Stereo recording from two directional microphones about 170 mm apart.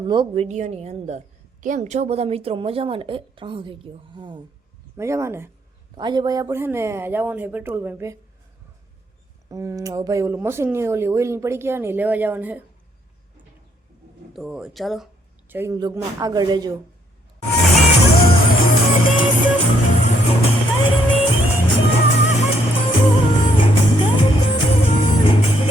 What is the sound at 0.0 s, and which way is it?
A woman's voice, 25° right (ahead or behind).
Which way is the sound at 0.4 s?
45° right (ahead or behind).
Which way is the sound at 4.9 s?
15° right (ahead or behind).